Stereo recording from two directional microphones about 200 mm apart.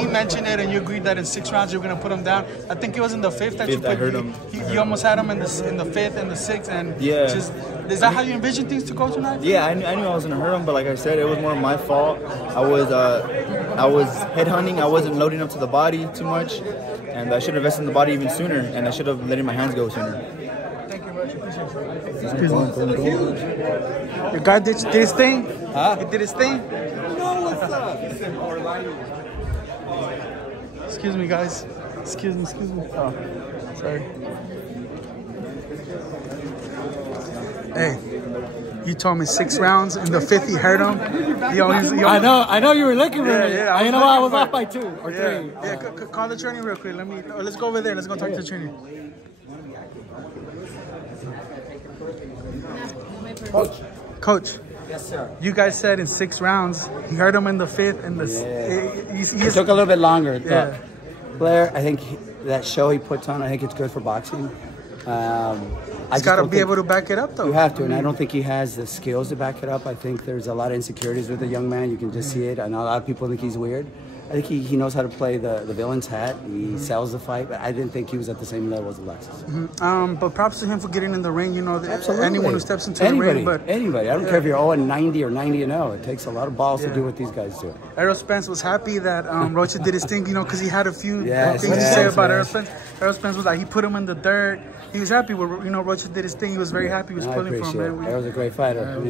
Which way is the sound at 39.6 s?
15° left (ahead or behind).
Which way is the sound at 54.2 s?
15° left (ahead or behind).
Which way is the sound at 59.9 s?
5° left (ahead or behind).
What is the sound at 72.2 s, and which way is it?
Speech, centre (ahead or behind).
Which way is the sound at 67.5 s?
Centre (ahead or behind).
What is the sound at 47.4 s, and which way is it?
Speech, 25° left (ahead or behind).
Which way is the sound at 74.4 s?
5° left (ahead or behind).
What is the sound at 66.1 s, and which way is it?
Speech, 15° left (ahead or behind).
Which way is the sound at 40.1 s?
15° left (ahead or behind).